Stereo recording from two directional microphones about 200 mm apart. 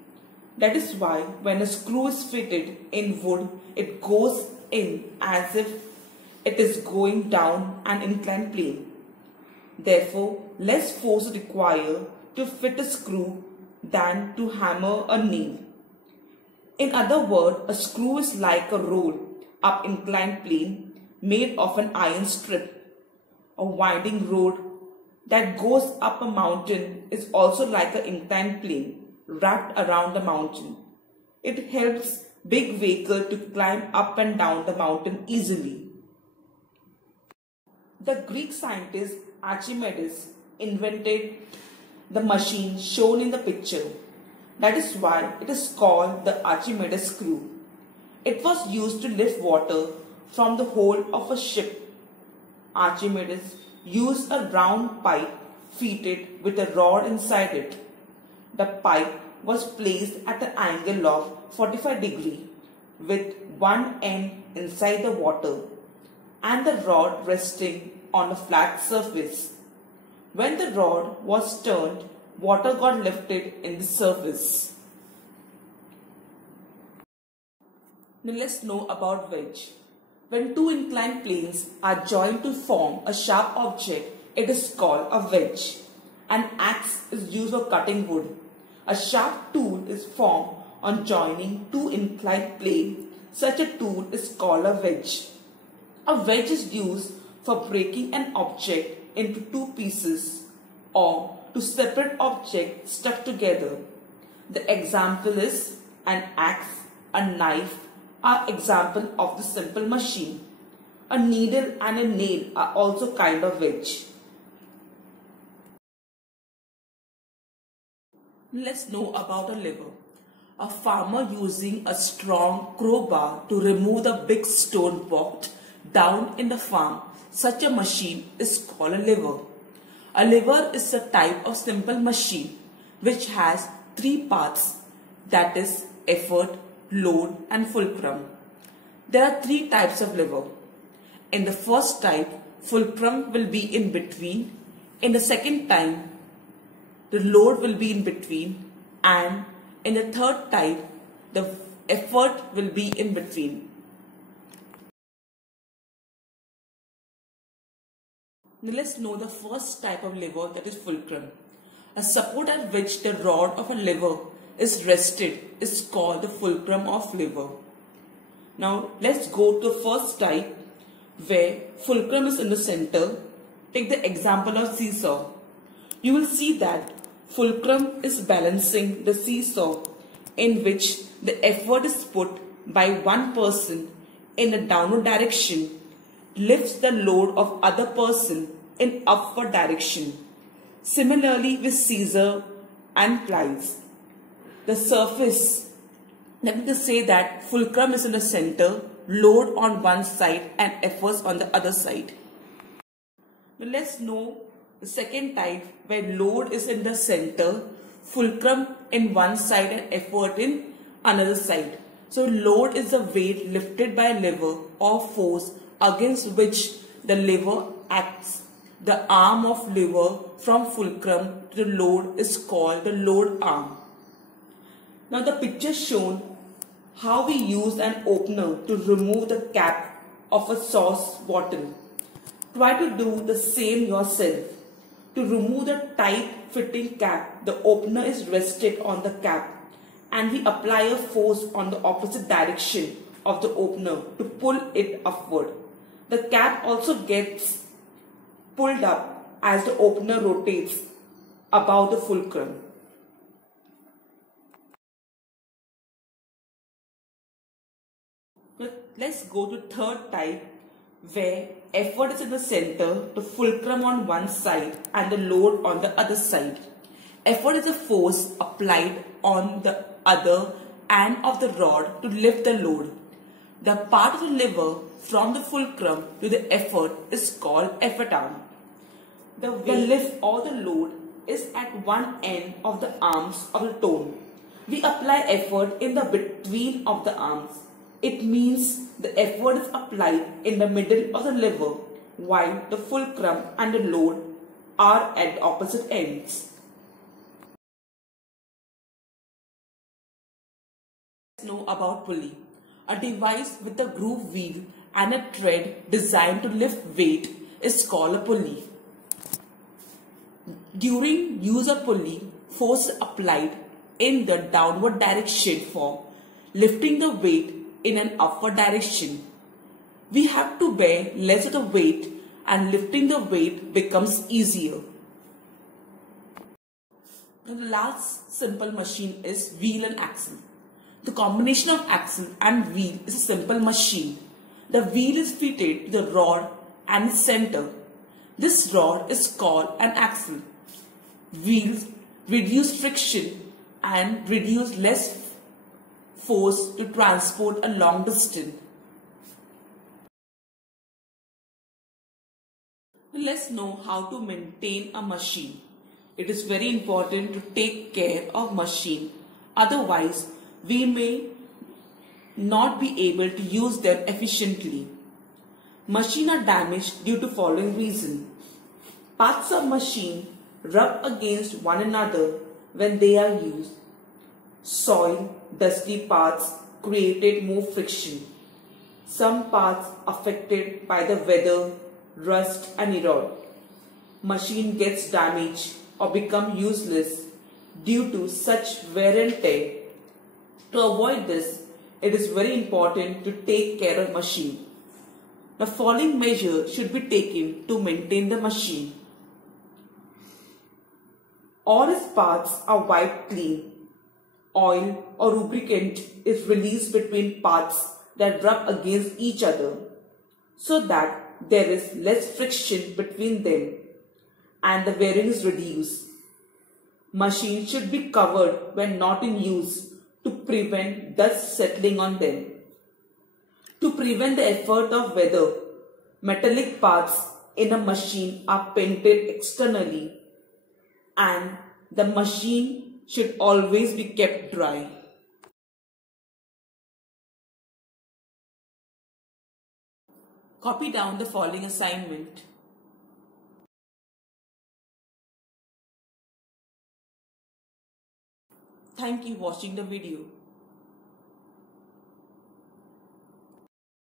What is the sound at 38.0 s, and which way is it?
A man's voice, 25° right (ahead or behind).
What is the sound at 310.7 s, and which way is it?
Speech, 30° right (ahead or behind).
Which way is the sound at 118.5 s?
35° right (ahead or behind).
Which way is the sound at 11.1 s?
25° right (ahead or behind).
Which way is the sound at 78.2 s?
25° right (ahead or behind).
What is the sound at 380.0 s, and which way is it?
A man's voice, 25° right (ahead or behind).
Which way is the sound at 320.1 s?
30° right (ahead or behind).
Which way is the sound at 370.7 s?
25° right (ahead or behind).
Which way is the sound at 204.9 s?
30° right (ahead or behind).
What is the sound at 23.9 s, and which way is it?
A man's voice, 25° right (ahead or behind).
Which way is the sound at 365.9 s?
25° right (ahead or behind).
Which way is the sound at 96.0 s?
20° right (ahead or behind).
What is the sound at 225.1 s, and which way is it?
Speech, 30° right (ahead or behind).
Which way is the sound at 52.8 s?
20° right (ahead or behind).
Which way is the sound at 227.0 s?
30° right (ahead or behind).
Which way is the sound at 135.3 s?
35° right (ahead or behind).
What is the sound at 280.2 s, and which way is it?
A woman's voice, 25° right (ahead or behind).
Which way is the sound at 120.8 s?
35° right (ahead or behind).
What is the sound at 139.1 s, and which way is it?
Speech, 35° right (ahead or behind).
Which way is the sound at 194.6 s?
25° right (ahead or behind).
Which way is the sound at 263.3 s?
30° right (ahead or behind).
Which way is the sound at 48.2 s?
25° right (ahead or behind).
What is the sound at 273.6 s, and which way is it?
Speech, 35° right (ahead or behind).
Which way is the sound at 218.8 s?
35° right (ahead or behind).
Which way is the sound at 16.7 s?
25° right (ahead or behind).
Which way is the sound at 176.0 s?
30° right (ahead or behind).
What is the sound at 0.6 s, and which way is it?
Speech, 25° right (ahead or behind).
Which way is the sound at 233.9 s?
30° right (ahead or behind).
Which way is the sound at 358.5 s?
25° right (ahead or behind).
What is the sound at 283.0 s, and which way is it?
A woman's voice, 25° right (ahead or behind).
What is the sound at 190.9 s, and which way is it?
A woman's voice, 30° right (ahead or behind).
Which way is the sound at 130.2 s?
35° right (ahead or behind).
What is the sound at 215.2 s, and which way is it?
A man's voice, 35° right (ahead or behind).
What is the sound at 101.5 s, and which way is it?
A woman's voice, 20° right (ahead or behind).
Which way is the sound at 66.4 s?
25° right (ahead or behind).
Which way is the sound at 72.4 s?
25° right (ahead or behind).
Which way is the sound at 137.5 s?
35° right (ahead or behind).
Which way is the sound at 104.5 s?
25° right (ahead or behind).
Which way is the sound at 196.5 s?
30° right (ahead or behind).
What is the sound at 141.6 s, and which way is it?
Speech, 35° right (ahead or behind).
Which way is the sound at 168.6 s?
30° right (ahead or behind).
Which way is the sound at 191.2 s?
30° right (ahead or behind).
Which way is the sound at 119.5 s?
35° right (ahead or behind).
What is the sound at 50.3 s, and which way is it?
Speech, 25° right (ahead or behind).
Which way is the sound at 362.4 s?
25° right (ahead or behind).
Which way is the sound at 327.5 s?
30° right (ahead or behind).